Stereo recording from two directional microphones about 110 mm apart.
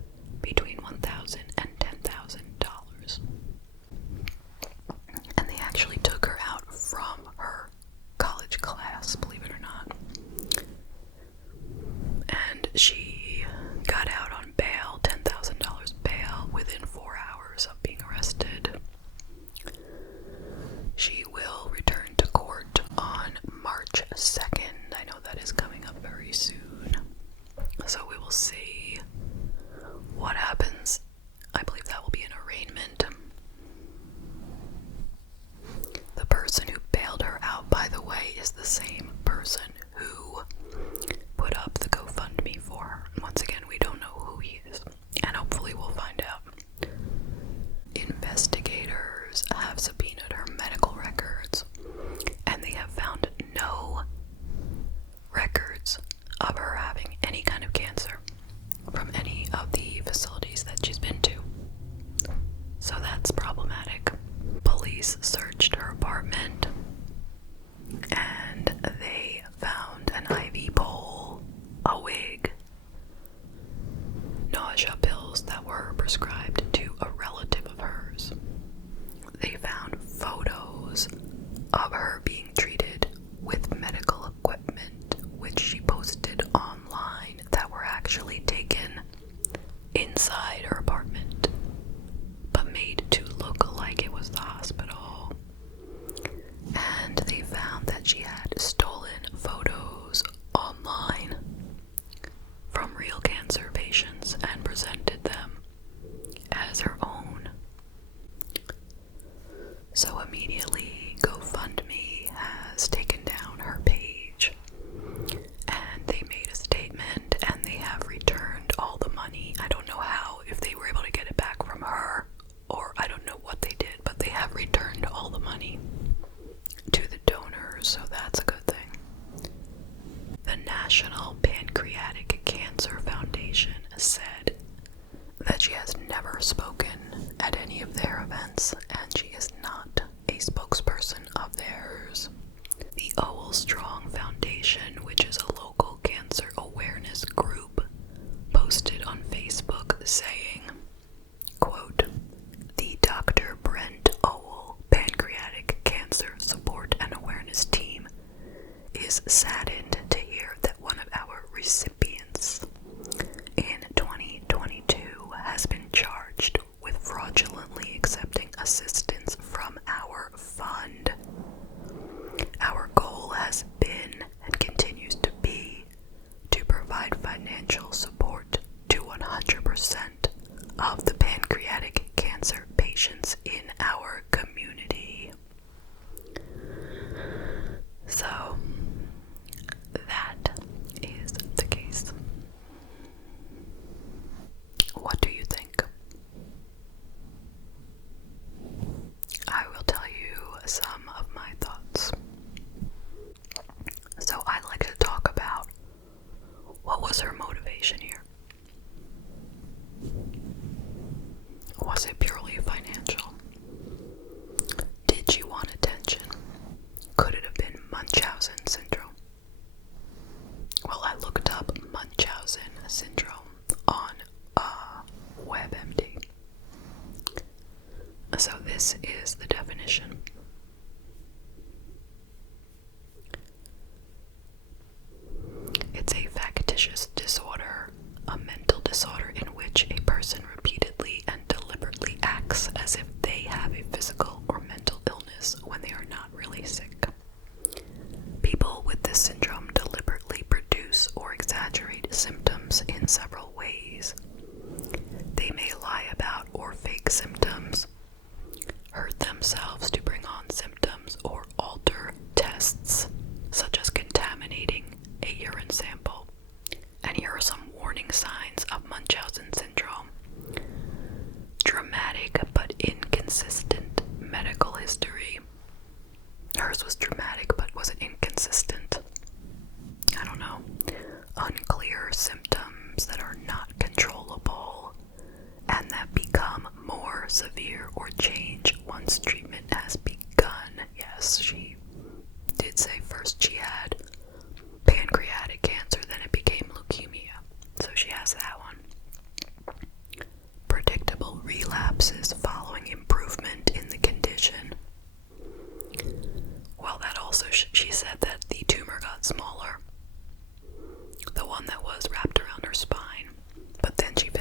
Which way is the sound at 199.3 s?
30° left (ahead or behind).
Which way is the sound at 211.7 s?
40° left (ahead or behind).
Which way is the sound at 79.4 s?
15° left (ahead or behind).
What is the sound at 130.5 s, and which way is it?
Whispering, 25° right (ahead or behind).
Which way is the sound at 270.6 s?
15° right (ahead or behind).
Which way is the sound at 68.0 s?
20° left (ahead or behind).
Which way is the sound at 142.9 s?
30° right (ahead or behind).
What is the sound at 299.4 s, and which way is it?
Biting, centre (ahead or behind).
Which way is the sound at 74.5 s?
35° right (ahead or behind).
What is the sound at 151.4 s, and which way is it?
Whispering, 25° left (ahead or behind).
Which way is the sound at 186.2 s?
5° right (ahead or behind).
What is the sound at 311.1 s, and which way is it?
Whispering, 25° right (ahead or behind).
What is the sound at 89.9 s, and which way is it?
Whispering, 15° right (ahead or behind).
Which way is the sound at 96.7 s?
35° left (ahead or behind).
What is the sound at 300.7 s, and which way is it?
Whispering, 25° left (ahead or behind).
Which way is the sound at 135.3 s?
25° left (ahead or behind).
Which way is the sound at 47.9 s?
35° left (ahead or behind).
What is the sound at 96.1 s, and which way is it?
Biting, 15° left (ahead or behind).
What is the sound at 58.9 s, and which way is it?
Whispering, 45° left (ahead or behind).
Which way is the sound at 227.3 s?
30° left (ahead or behind).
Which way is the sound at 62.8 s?
20° right (ahead or behind).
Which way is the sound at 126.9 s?
40° left (ahead or behind).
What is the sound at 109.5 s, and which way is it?
Whispering, 40° left (ahead or behind).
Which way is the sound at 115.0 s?
15° right (ahead or behind).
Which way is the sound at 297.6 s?
20° left (ahead or behind).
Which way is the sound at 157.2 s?
20° left (ahead or behind).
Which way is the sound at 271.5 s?
20° right (ahead or behind).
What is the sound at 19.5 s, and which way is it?
Chewing, 20° left (ahead or behind).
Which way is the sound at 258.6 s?
25° right (ahead or behind).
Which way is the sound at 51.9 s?
10° right (ahead or behind).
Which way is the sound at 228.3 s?
25° right (ahead or behind).